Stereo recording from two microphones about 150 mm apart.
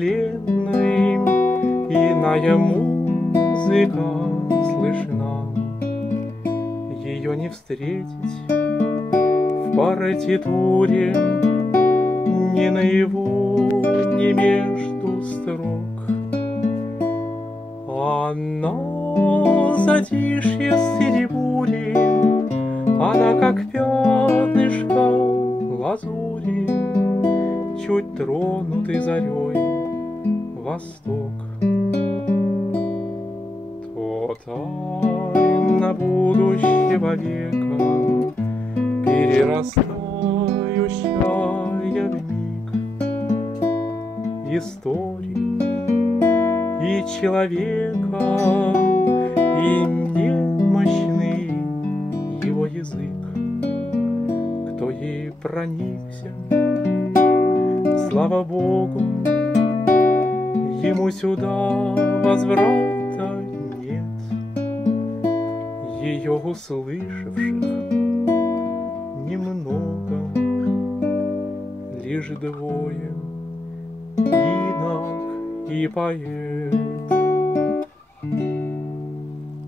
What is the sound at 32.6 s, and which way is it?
Music, 5° left (ahead or behind).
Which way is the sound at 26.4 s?
10° left (ahead or behind).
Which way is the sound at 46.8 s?
5° left (ahead or behind).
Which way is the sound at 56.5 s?
10° left (ahead or behind).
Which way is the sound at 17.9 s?
10° left (ahead or behind).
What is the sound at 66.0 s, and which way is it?
Speech, 5° left (ahead or behind).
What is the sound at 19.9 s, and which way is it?
Music, 10° left (ahead or behind).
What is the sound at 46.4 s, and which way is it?
Music, 20° left (ahead or behind).